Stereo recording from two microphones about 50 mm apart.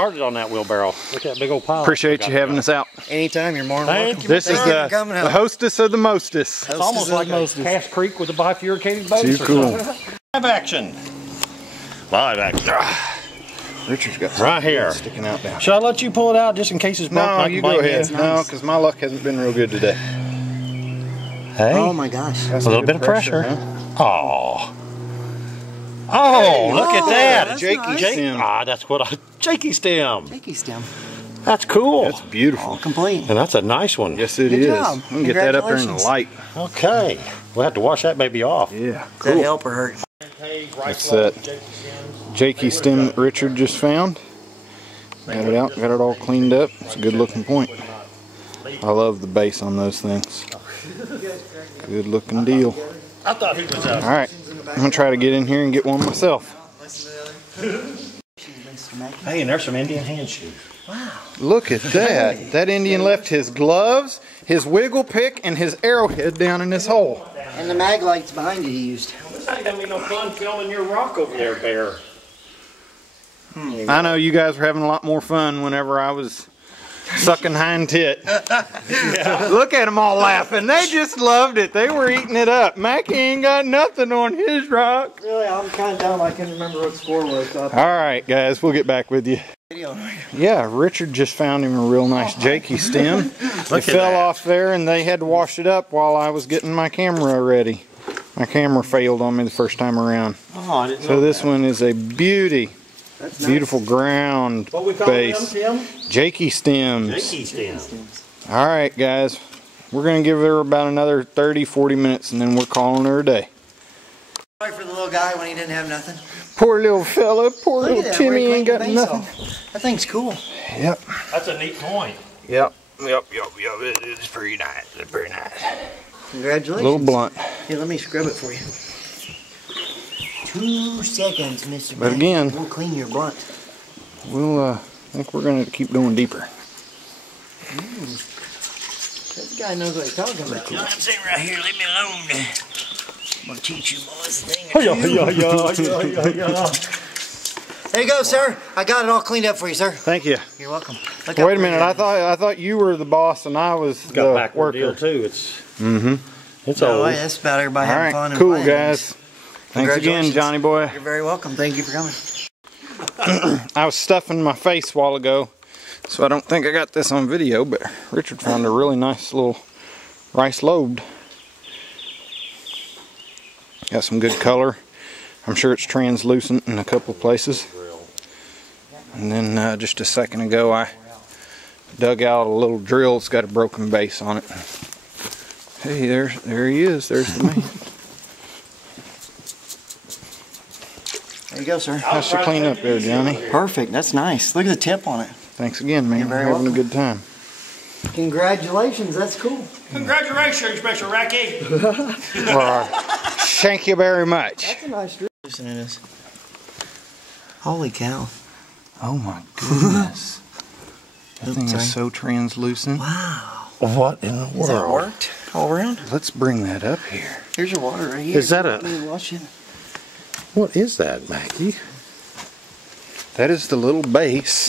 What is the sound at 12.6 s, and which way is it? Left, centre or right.
Speech, right.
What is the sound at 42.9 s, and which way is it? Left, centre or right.
Speech, right.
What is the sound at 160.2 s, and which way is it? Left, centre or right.
Speech, centre.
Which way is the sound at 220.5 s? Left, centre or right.
Right.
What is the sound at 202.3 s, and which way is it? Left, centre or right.
Speech, centre.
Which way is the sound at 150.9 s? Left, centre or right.
Centre.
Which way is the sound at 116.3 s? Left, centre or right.
Right.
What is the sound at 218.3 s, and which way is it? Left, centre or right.
Speech, right.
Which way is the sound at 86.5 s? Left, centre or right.
Right.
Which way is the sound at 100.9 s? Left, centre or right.
Centre.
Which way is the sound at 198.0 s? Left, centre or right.
Left.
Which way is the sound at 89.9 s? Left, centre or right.
Right.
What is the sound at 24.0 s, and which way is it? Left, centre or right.
Speech, centre.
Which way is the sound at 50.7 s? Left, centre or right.
Right.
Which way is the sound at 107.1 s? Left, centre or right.
Centre.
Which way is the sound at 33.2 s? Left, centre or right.
Left.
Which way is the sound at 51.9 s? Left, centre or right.
Right.